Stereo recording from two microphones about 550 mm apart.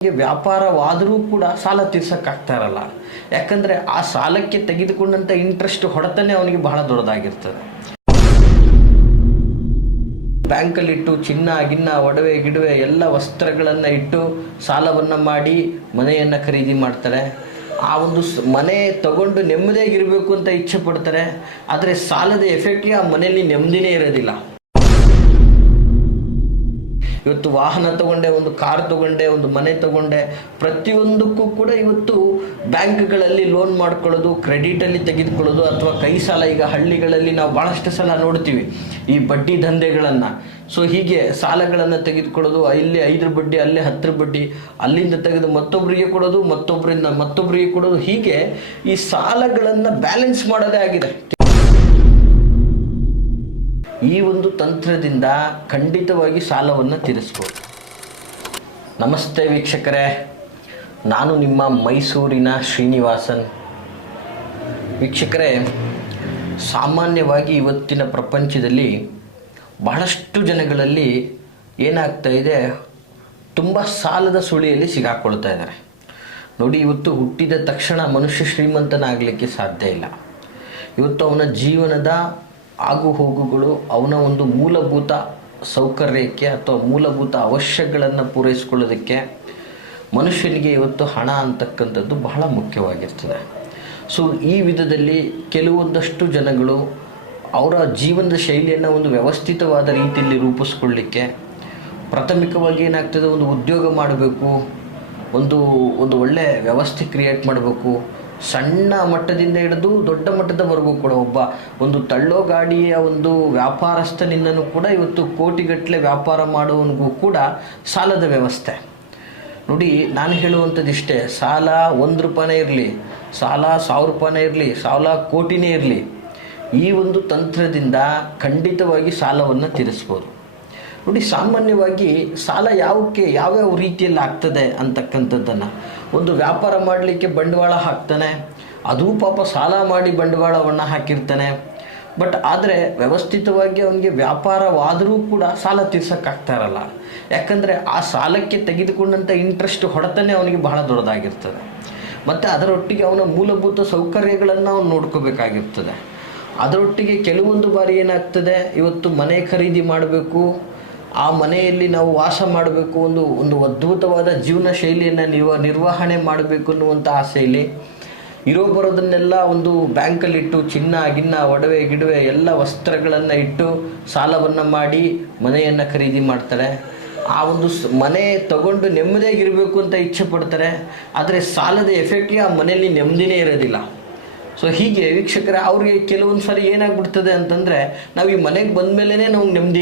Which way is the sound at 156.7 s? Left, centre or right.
Right.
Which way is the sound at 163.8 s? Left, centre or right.
Right.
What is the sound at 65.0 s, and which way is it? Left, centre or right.
Speech, right.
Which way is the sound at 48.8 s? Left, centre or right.
Right.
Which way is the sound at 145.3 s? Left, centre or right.
Right.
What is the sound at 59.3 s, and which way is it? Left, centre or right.
Speech, right.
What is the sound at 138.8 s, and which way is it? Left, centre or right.
A man's voice, right.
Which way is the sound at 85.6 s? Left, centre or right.
Right.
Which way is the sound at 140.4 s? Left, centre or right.
Right.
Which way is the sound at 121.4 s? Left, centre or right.
Right.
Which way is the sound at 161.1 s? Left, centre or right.
Right.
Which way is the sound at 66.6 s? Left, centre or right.
Right.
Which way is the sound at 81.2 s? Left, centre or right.
Right.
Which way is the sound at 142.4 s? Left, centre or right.
Right.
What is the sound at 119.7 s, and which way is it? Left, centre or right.
A man's voice, right.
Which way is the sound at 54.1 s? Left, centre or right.
Right.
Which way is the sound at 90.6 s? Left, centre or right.
Right.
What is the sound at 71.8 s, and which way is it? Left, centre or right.
Speech, right.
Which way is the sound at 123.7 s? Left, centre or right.
Right.